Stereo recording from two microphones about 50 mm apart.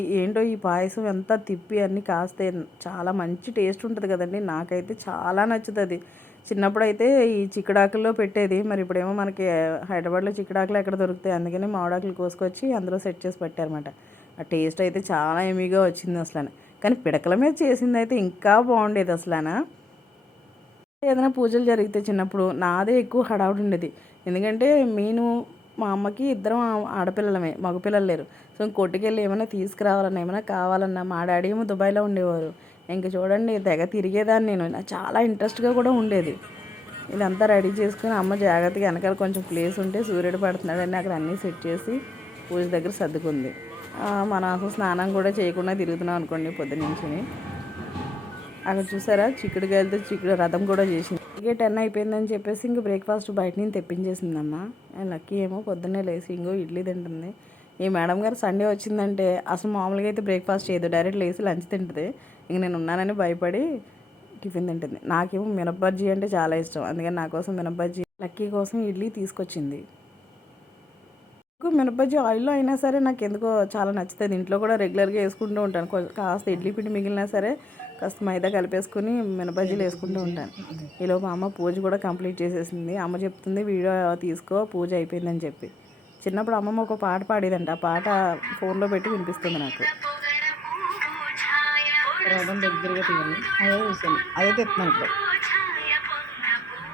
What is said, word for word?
ఏంటో ఈ పాయసం ఎంత తిప్పి అన్నీ కాస్తే చాలా మంచి టేస్ట్ ఉంటుంది కదండి. నాకైతే చాలా నచ్చుతుంది. చిన్నప్పుడు అయితే ఈ చిక్కుడాకుల్లో పెట్టేది, మరి ఇప్పుడేమో మనకి హైదరాబాద్లో చిక్కుడాకులు ఎక్కడ దొరుకుతాయి, అందుకని మామిడాకులు కోసుకొచ్చి అందులో సెట్ చేసి పెట్టారన్నమాట. ఆ టేస్ట్ అయితే చాలా ఎమీగా వచ్చింది అసలు. కానీ పిడకల మీద చేసింది అయితే ఇంకా బాగుండేది అసలు. ఏదైనా పూజలు జరిగితే చిన్నప్పుడు నాదే ఎక్కువ హడావుడి ఉండేది. ఎందుకంటే నేను మా అమ్మకి ఇద్దరం ఆడపిల్లలమే, మగపిల్లలు లేరు. సో కొట్టుకెళ్ళి ఏమైనా తీసుకురావాలన్నా ఏమైనా కావాలన్నా, మా డాడీ ఏమో దుబాయ్లో ఉండేవారు. ఇంక చూడండి తెగ తిరిగేదాన్ని నేను. నాకు చాలా ఇంట్రెస్ట్గా కూడా ఉండేది. ఇదంతా రెడీ చేసుకుని అమ్మ జాగ్రత్తగా వెనకాల కొంచెం ప్లేస్ ఉంటే సూర్యుడు పడుతున్నాడని అక్కడ అన్నీ సెట్ చేసి పూజ దగ్గర సర్దుకుంది. మనం అసలు స్నానం కూడా చేయకుండా తిరుగుతున్నాం అనుకోండి పొద్దునుంచి. అక్కడ చూసారా చిక్కుడుకాయలతో చిక్కుడు రథం కూడా చేసింది. ఇక టెన్ అయిపోయిందని చెప్పేసి ఇంక బ్రేక్ఫాస్ట్ బయట నుంచి తెప్పించేసిందమ్మ. లక్కీ ఏమో పొద్దున్నే లేసి ఇంకో ఇడ్లీ తింటుంది. ఈ మేడం గారు సండే వచ్చిందంటే అసలు మామూలుగా అయితే బ్రేక్ఫాస్ట్ చేయదు, డైరెక్ట్ లేసి లంచ్ తింటుంది. ఇంక నేను ఉన్నానని భయపడి టిఫిన్ తింటుంది. నాకేమో మినపబజ్జీ అంటే చాలా ఇష్టం, అందుకని నా కోసం మినపబజ్జీ, లక్కీ కోసం ఇడ్లీ తీసుకొచ్చింది. మినపబజ్జీ ఆయిల్లో అయినా సరే నాకు ఎందుకో చాలా నచ్చుతుంది. ఇంట్లో కూడా రెగ్యులర్గా వేసుకుంటూ ఉంటాను. కాస్త ఇడ్లీ పిండి మిగిలినా సరే కాస్త మైదా కలిపేసుకుని మినపబజ్జీలు వేసుకుంటూ ఉంటాను. ఈలోపు అమ్మ పూజ కూడా కంప్లీట్ చేసేసింది. అమ్మ చెప్తుంది వీడియో తీసుకో పూజ అయిపోయిందని చెప్పి. చిన్నప్పుడు అమ్మమ్మ ఒక పాట పాడేదంట, ఆ పాట ఫోన్లో పెట్టి వినిపిస్తుంది నాకు. రథం దగ్గరగా తీయాలి, అదే చూసాను, అదే తెస్తున్నాను ఇప్పుడు.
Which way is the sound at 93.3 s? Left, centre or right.
Left.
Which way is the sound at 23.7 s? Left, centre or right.
Left.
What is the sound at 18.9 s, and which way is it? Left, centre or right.
A woman's voice, left.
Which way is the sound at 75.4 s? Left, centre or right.
Centre.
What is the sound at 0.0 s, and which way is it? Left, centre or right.
A woman's voice, left.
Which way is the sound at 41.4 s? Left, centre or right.
Left.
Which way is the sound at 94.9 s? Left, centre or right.
Left.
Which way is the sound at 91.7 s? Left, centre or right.
Left.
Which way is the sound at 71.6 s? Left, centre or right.
Left.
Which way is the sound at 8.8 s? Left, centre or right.
Left.